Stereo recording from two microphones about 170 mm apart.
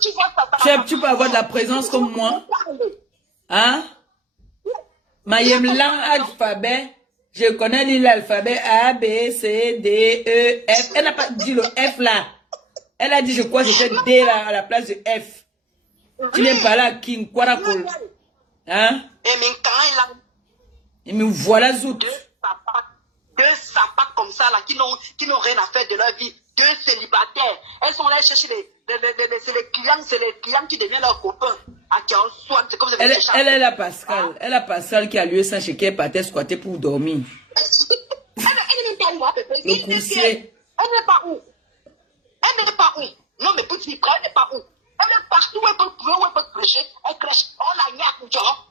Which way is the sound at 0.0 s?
40° right (ahead or behind).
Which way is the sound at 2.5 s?
40° right (ahead or behind).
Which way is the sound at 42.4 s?
40° right (ahead or behind).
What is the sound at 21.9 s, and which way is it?
Speech, 45° right (ahead or behind).